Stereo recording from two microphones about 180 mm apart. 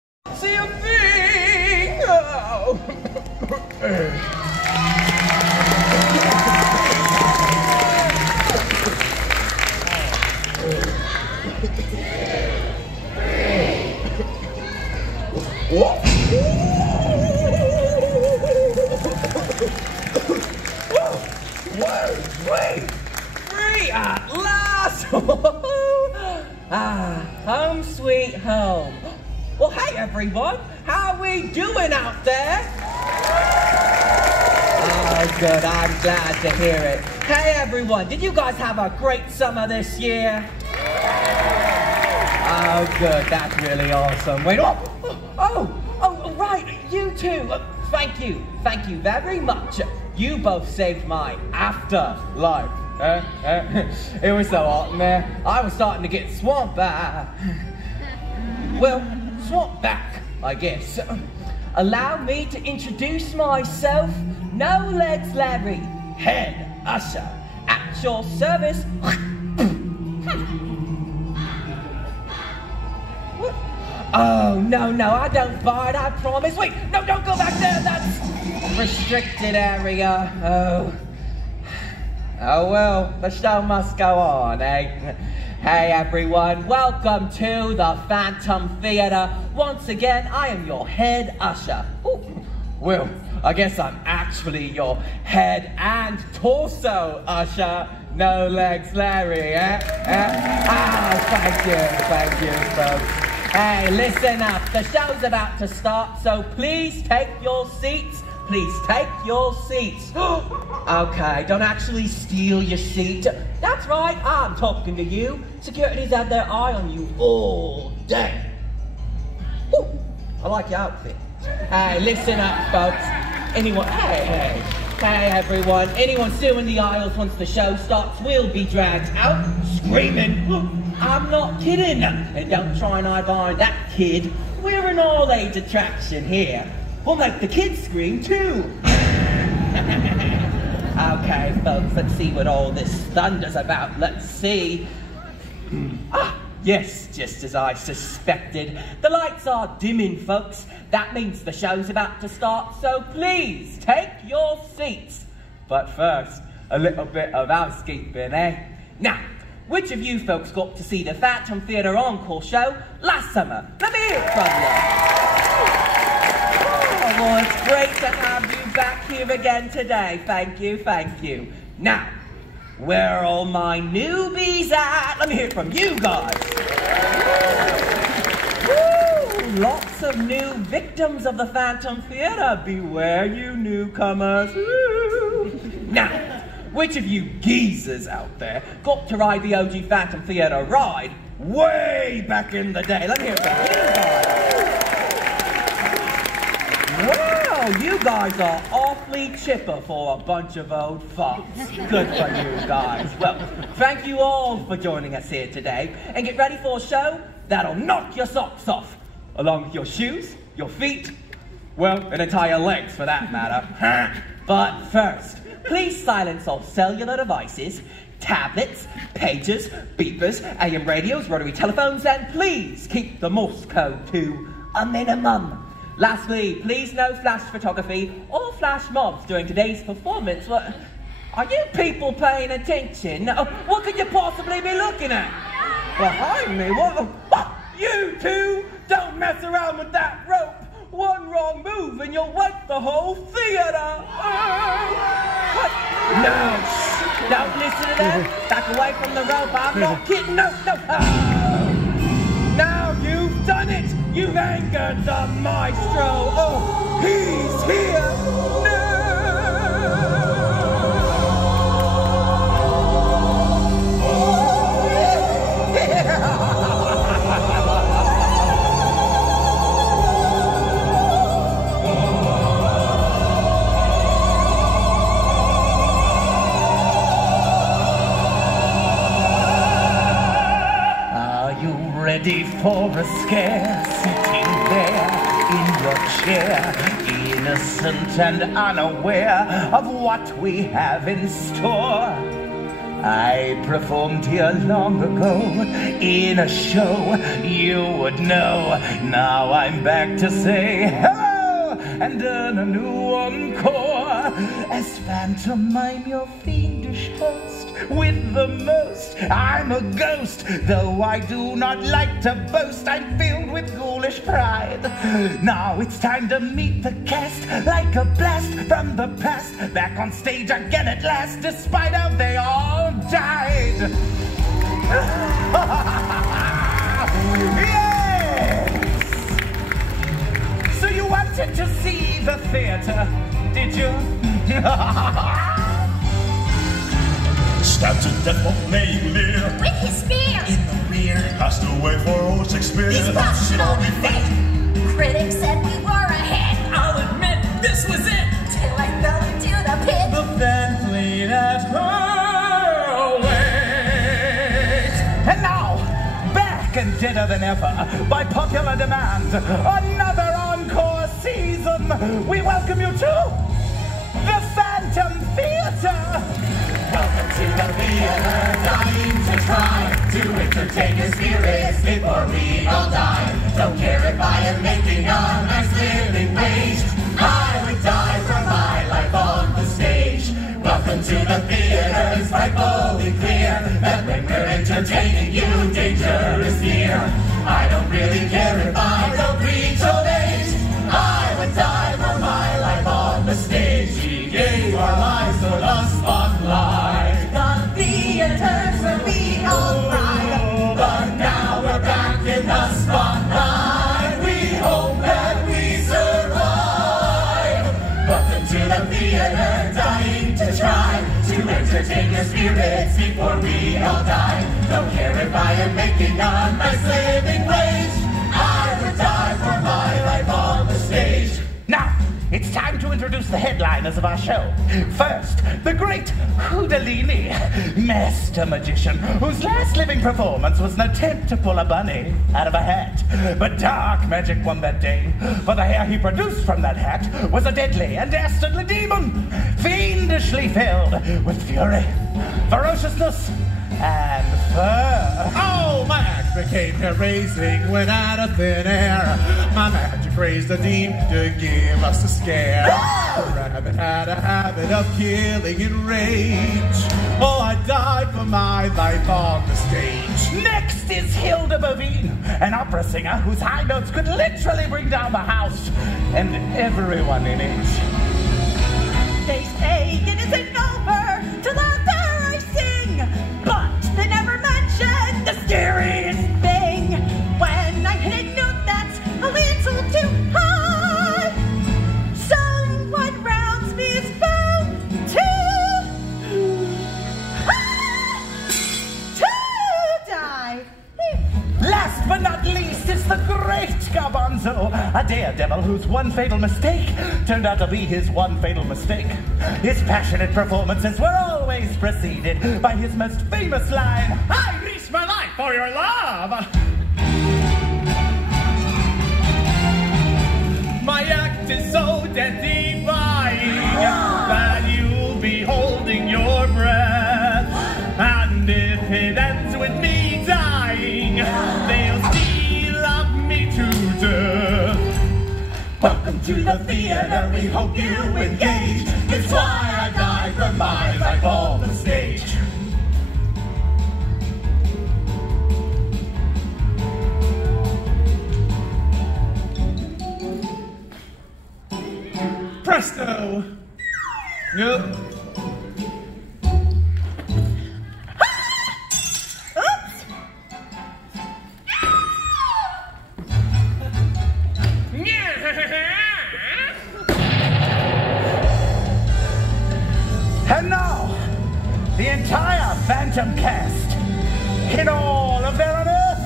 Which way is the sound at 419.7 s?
10° right (ahead or behind).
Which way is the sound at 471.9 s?
10° right (ahead or behind).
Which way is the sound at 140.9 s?
40° right (ahead or behind).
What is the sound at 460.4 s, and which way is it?
Music, 10° right (ahead or behind).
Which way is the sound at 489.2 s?
10° right (ahead or behind).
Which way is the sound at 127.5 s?
40° right (ahead or behind).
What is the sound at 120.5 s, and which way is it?
Speech, 20° right (ahead or behind).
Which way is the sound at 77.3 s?
20° right (ahead or behind).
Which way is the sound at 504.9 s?
10° right (ahead or behind).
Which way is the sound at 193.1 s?
45° right (ahead or behind).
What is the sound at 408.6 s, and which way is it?
A capella, 10° right (ahead or behind).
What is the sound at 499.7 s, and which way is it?
Music, 10° right (ahead or behind).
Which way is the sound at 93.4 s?
10° right (ahead or behind).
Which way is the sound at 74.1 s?
5° left (ahead or behind).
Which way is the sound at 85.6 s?
Centre (ahead or behind).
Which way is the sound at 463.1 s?
10° right (ahead or behind).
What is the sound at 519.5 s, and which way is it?
Music, 10° right (ahead or behind).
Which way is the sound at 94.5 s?
10° right (ahead or behind).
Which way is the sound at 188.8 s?
10° right (ahead or behind).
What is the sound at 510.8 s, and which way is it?
Music, 10° right (ahead or behind).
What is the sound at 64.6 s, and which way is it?
A woman's voice, 5° left (ahead or behind).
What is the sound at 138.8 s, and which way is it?
Music, 40° right (ahead or behind).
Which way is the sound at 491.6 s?
10° right (ahead or behind).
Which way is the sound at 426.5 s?
10° right (ahead or behind).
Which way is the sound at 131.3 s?
40° right (ahead or behind).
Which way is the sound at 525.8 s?
10° right (ahead or behind).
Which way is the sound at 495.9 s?
10° right (ahead or behind).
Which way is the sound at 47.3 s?
5° left (ahead or behind).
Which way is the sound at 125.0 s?
35° right (ahead or behind).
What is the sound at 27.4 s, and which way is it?
A woman's voice, 10° left (ahead or behind).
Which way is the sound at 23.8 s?
10° left (ahead or behind).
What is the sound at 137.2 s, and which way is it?
A woman's voice, 45° right (ahead or behind).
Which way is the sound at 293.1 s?
15° right (ahead or behind).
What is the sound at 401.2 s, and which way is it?
Music, 10° right (ahead or behind).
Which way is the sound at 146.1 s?
20° right (ahead or behind).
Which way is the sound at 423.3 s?
10° right (ahead or behind).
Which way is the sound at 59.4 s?
Centre (ahead or behind).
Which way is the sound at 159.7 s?
10° right (ahead or behind).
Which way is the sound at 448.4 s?
10° right (ahead or behind).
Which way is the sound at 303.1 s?
15° right (ahead or behind).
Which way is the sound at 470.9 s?
10° right (ahead or behind).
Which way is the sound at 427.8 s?
10° right (ahead or behind).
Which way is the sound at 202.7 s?
10° right (ahead or behind).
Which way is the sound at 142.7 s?
35° right (ahead or behind).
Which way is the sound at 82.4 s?
5° left (ahead or behind).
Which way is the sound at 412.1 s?
10° right (ahead or behind).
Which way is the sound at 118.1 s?
25° right (ahead or behind).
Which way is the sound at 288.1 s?
10° right (ahead or behind).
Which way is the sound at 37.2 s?
5° left (ahead or behind).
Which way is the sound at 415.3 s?
10° right (ahead or behind).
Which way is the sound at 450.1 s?
10° right (ahead or behind).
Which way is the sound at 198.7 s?
10° right (ahead or behind).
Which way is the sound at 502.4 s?
10° right (ahead or behind).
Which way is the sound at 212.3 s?
10° right (ahead or behind).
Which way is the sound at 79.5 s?
5° left (ahead or behind).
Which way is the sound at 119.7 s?
20° right (ahead or behind).